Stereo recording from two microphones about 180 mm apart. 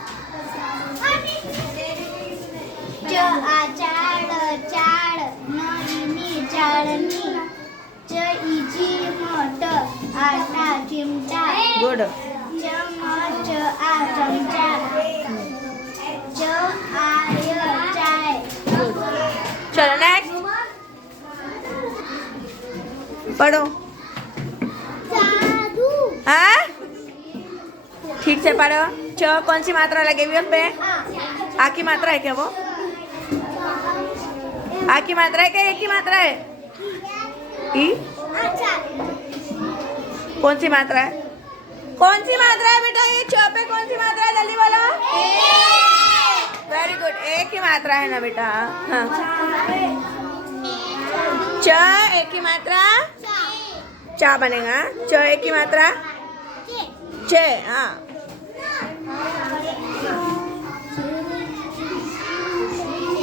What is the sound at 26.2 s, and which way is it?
Babbling, centre (ahead or behind).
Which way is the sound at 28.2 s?
10° right (ahead or behind).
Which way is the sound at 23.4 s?
Centre (ahead or behind).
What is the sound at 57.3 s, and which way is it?
A woman's voice, 15° right (ahead or behind).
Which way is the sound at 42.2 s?
10° right (ahead or behind).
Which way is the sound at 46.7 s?
10° right (ahead or behind).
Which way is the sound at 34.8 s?
5° right (ahead or behind).